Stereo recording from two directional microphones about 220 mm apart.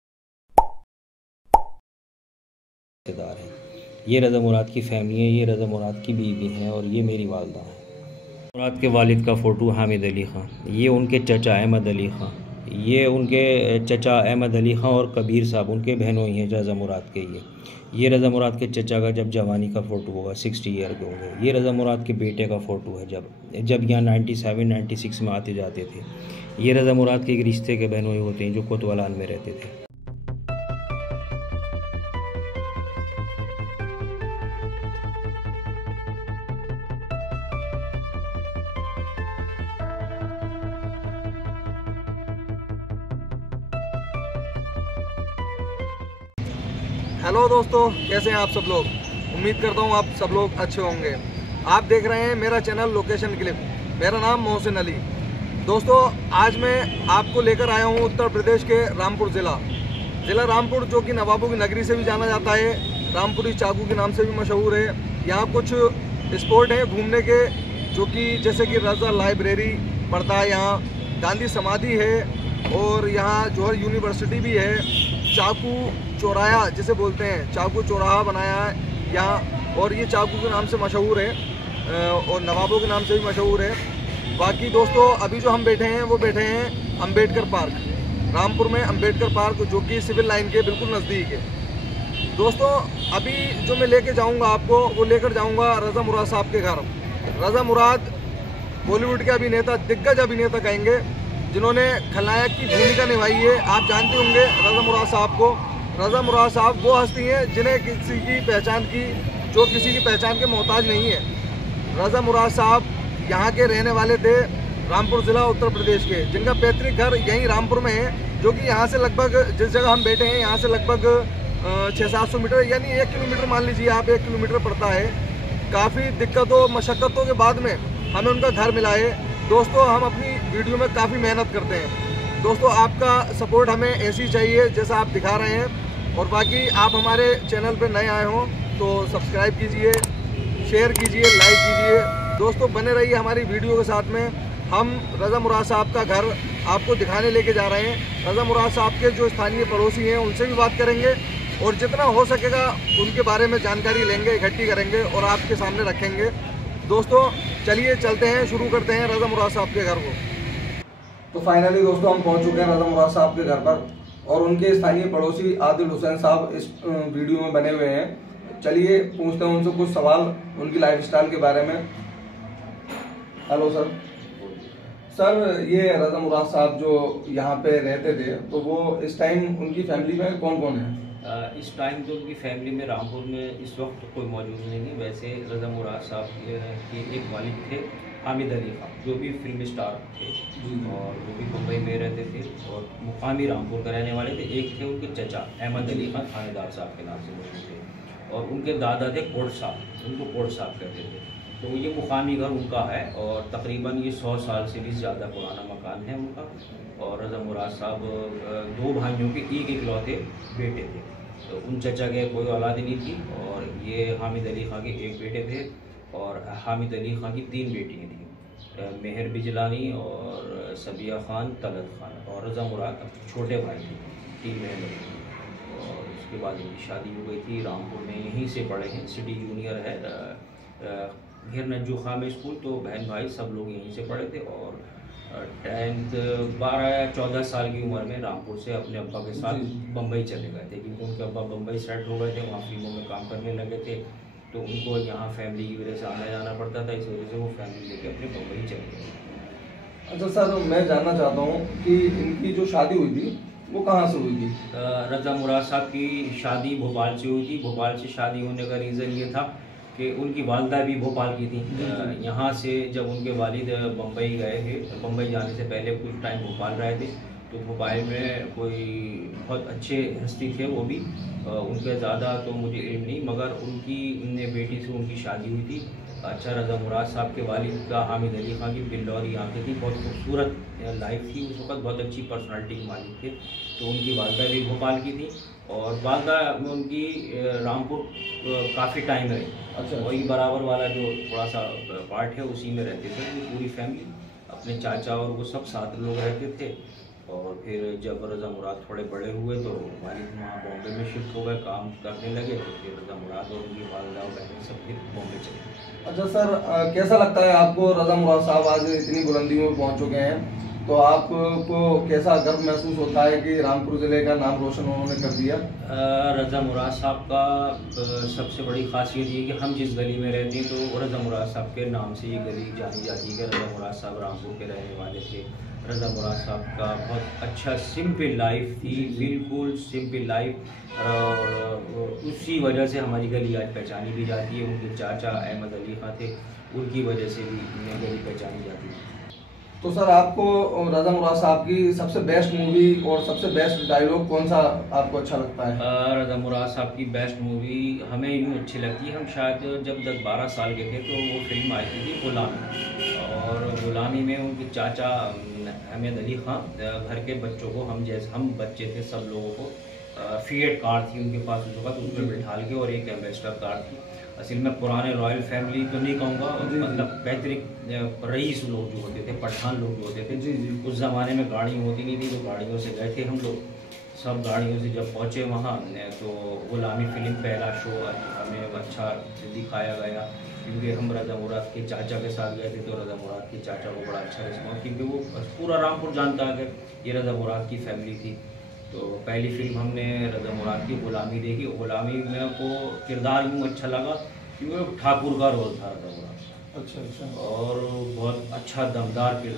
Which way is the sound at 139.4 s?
Centre (ahead or behind).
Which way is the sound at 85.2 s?
Centre (ahead or behind).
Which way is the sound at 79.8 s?
Centre (ahead or behind).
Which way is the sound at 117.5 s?
Centre (ahead or behind).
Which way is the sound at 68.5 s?
Centre (ahead or behind).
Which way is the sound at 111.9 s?
Centre (ahead or behind).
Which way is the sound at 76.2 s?
Centre (ahead or behind).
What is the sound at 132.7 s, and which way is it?
Speech, centre (ahead or behind).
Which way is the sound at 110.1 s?
Centre (ahead or behind).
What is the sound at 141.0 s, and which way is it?
Speech, centre (ahead or behind).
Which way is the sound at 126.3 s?
Centre (ahead or behind).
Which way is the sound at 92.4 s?
Centre (ahead or behind).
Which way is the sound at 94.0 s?
Centre (ahead or behind).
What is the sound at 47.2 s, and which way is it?
Speech, centre (ahead or behind).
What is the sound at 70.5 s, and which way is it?
Speech, centre (ahead or behind).